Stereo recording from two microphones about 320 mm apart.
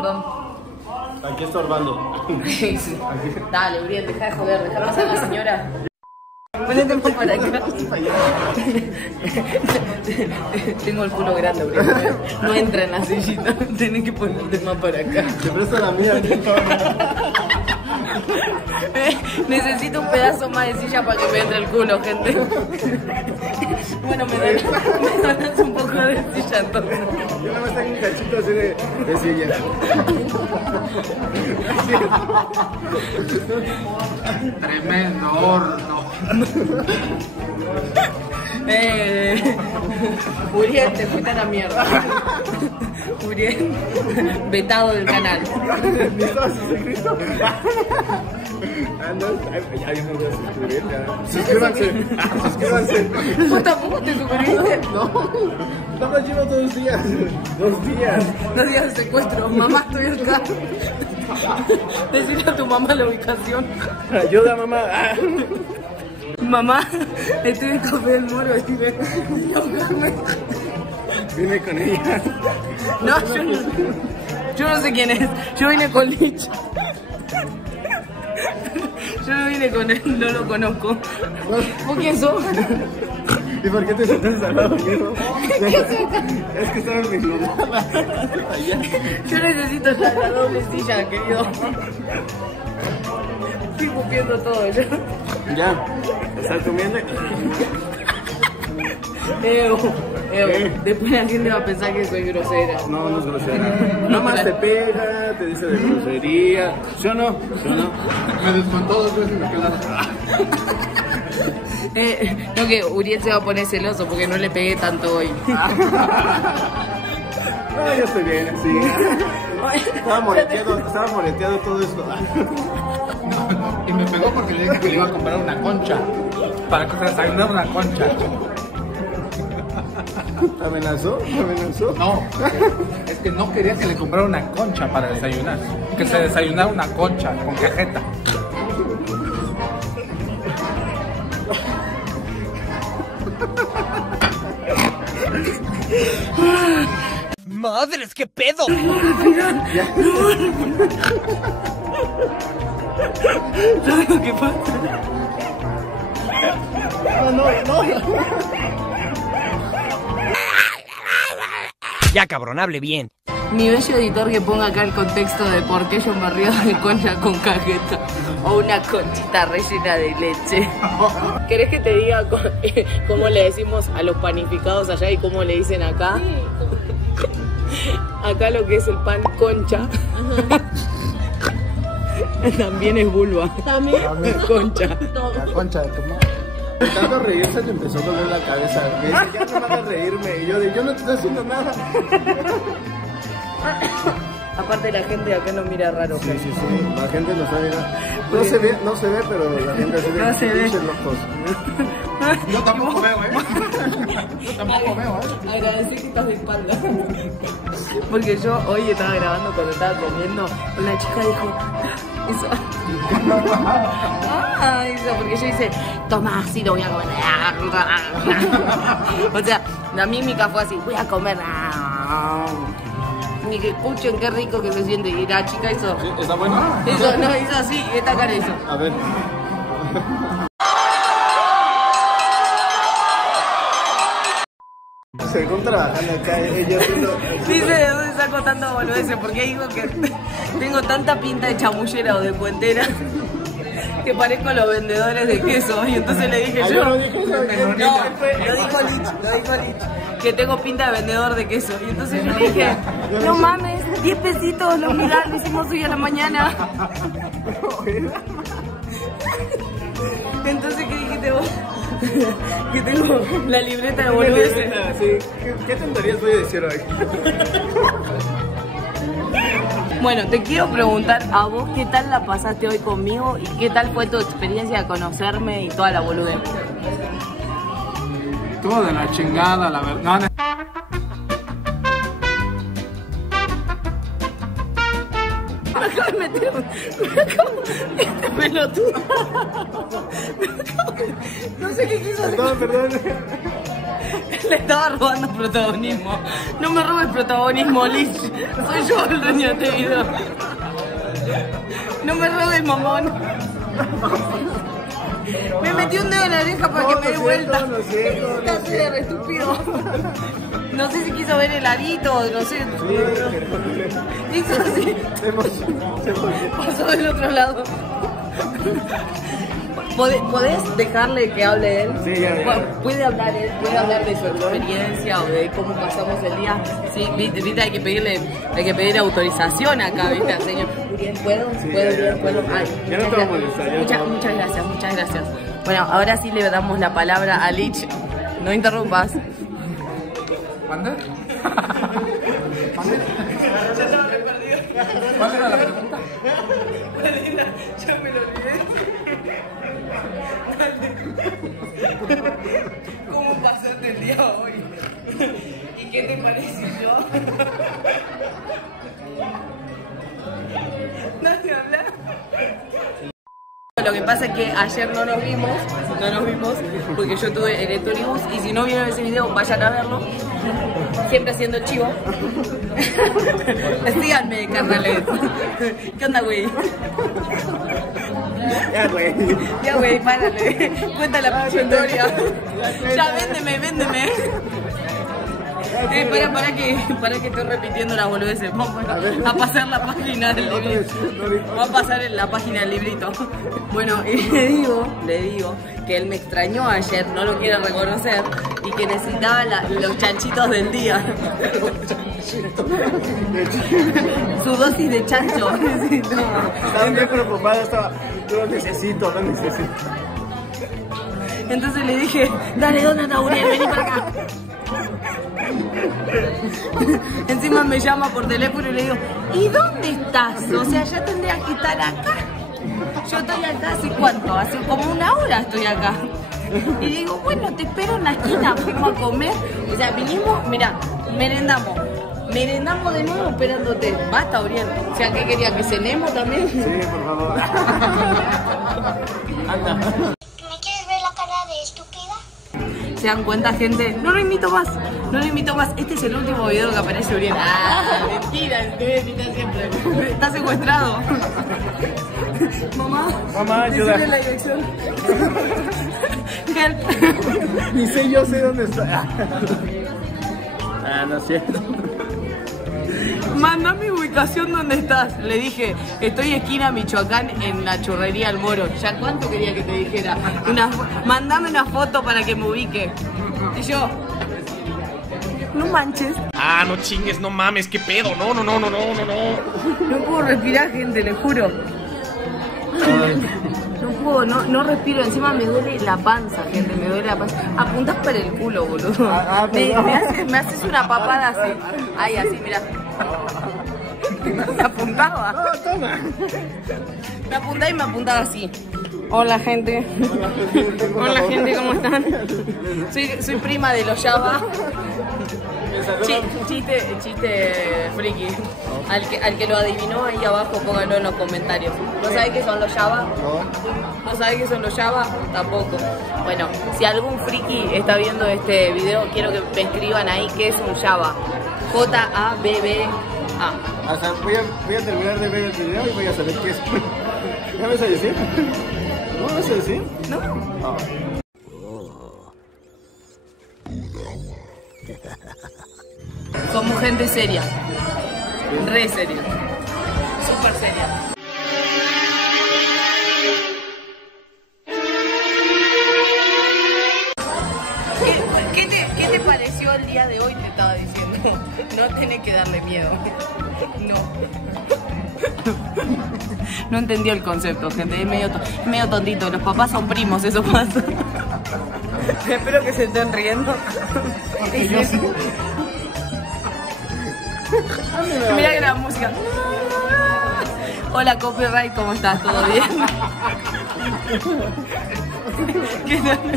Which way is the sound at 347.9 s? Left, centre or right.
Right.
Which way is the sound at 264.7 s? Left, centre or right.
Centre.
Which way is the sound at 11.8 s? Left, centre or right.
Centre.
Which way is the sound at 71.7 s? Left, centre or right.
Centre.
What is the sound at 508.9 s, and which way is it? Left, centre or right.
A woman's voice, centre.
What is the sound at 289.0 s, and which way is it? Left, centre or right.
Snicker, centre.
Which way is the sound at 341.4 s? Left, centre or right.
Centre.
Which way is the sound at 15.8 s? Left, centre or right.
Centre.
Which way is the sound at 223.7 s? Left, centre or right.
Centre.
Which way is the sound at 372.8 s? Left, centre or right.
Centre.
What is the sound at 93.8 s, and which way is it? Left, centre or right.
Speech, centre.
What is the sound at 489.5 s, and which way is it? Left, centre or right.
A woman's voice, centre.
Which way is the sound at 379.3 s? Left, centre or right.
Centre.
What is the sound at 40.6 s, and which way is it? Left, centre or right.
Speech, centre.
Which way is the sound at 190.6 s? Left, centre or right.
Centre.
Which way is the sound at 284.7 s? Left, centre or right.
Centre.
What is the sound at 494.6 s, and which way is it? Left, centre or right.
A woman's voice, centre.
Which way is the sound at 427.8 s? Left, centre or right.
Centre.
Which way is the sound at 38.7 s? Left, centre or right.
Centre.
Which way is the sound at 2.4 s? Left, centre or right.
Centre.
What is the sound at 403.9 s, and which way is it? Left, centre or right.
Speech, centre.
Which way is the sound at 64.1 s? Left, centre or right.
Centre.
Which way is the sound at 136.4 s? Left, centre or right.
Centre.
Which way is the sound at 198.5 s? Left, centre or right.
Centre.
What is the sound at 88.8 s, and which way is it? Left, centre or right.
Speech, centre.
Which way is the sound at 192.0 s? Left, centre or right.
Centre.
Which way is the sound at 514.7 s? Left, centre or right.
Centre.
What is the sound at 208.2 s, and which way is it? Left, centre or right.
Speech, centre.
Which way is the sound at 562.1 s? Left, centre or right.
Centre.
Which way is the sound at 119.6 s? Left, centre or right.
Centre.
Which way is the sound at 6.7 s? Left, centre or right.
Centre.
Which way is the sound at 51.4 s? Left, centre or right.
Centre.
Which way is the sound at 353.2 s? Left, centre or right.
Right.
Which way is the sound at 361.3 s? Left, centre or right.
Right.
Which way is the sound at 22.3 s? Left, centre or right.
Centre.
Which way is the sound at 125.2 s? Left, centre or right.
Centre.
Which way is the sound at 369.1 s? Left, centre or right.
Centre.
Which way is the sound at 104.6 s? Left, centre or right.
Centre.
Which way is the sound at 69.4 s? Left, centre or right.
Centre.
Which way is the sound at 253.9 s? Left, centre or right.
Centre.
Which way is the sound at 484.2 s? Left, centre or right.
Centre.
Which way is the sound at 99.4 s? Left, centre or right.
Centre.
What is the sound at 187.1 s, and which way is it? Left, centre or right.
Speech, centre.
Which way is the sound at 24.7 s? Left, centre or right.
Centre.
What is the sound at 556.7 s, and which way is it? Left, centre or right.
Speech, centre.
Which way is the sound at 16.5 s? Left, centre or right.
Centre.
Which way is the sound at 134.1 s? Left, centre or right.
Centre.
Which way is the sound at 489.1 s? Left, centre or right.
Centre.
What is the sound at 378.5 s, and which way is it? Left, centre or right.
A woman's voice, centre.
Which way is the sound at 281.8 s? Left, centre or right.
Centre.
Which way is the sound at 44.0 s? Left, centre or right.
Centre.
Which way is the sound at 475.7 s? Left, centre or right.
Centre.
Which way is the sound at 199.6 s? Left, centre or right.
Centre.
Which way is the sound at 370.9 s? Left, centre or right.
Centre.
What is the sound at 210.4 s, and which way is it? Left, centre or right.
Speech, centre.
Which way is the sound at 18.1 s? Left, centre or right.
Centre.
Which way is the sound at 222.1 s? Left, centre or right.
Centre.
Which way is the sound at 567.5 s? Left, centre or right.
Centre.